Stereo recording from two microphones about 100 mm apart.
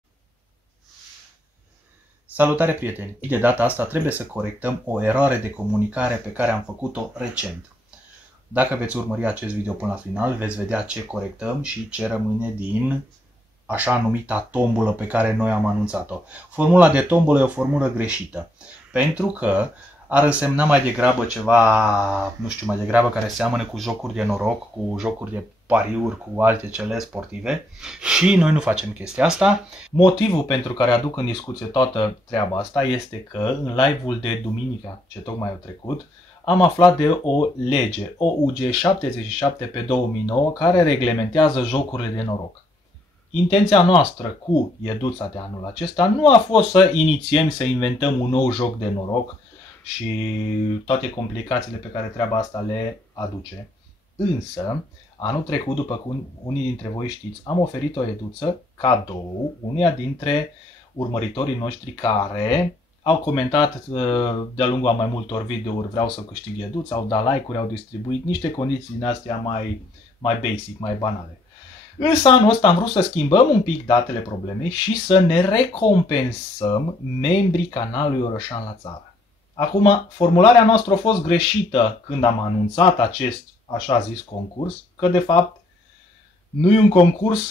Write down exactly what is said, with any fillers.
Salutare, prieteni! De data asta trebuie să corectăm o eroare de comunicare pe care am făcut-o recent. Dacă veți urmări acest video până la final, veți vedea ce corectăm și ce rămâne din așa numita tombulă pe care noi am anunțat-o. Formula de tombulă e o formulă greșită, pentru că ar însemna mai degrabă ceva, nu știu, mai degrabă care seamănă cu jocuri de noroc, cu jocuri de pariuri, cu alte cele sportive, și noi nu facem chestia asta. Motivul pentru care aduc în discuție toată treaba asta este că în live-ul de duminică, ce tocmai a trecut, am aflat de o lege, O U G șaptezeci și șapte pe două mii nouă, care reglementează jocurile de noroc. Intenția noastră cu Eduța de anul acesta nu a fost să inițiem, să inventăm un nou joc de noroc și toate complicațiile pe care treaba asta le aduce. Însă, anul trecut, după cum unii dintre voi știți, am oferit o eduță cadou unuia dintre urmăritorii noștri care au comentat de-a lungul a mai multor videouri, vreau să câștig eduță, au dat like-uri, au distribuit niște condiții din astea mai, mai basic, mai banale. Însă anul ăsta am vrut să schimbăm un pic datele problemei și să ne recompensăm membrii canalului Orășan la țară. Acum, formularea noastră a fost greșită când am anunțat acest așa zis concurs, că de fapt nu e un concurs,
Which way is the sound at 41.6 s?
60° left (ahead or behind).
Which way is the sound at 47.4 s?
50° left (ahead or behind).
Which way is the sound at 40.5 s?
50° left (ahead or behind).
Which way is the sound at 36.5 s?
50° left (ahead or behind).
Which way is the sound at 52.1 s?
50° left (ahead or behind).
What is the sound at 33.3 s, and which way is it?
Speech, 55° left (ahead or behind).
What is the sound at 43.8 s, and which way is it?
Speech, 55° left (ahead or behind).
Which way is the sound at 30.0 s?
45° left (ahead or behind).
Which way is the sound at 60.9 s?
45° left (ahead or behind).